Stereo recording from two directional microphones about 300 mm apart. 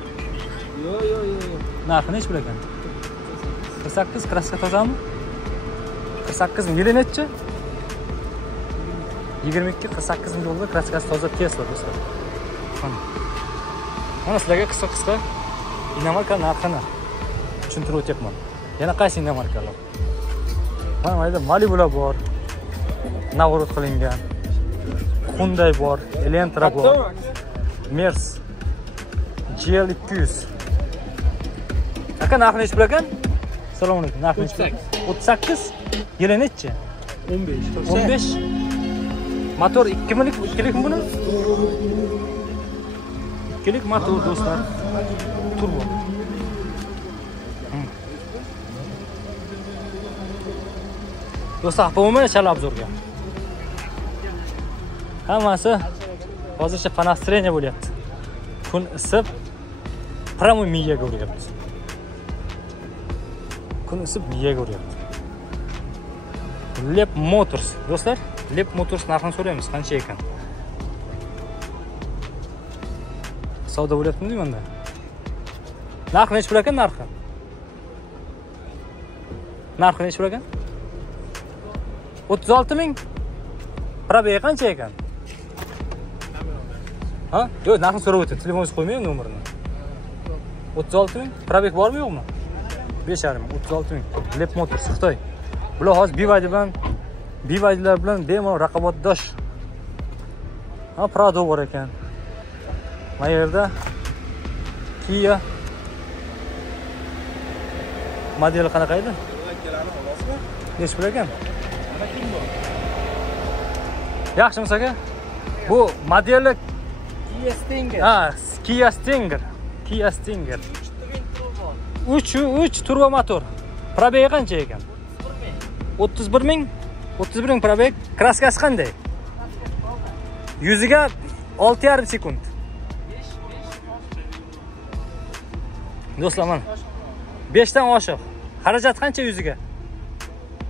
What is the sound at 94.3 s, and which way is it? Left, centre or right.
Speech, centre.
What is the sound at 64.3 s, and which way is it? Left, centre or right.
Speech, centre.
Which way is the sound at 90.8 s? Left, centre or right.
Centre.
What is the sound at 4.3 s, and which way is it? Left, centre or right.
Speech, centre.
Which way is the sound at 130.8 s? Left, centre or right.
Centre.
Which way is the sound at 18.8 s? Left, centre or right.
Centre.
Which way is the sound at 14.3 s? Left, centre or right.
Centre.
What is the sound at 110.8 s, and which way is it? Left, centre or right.
Speech, centre.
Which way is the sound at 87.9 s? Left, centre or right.
Centre.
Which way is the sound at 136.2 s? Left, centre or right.
Centre.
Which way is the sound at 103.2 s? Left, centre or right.
Centre.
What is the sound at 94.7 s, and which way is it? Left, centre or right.
Speech, centre.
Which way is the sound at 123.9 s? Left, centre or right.
Centre.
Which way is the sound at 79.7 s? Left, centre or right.
Centre.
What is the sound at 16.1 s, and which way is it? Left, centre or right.
Speech, centre.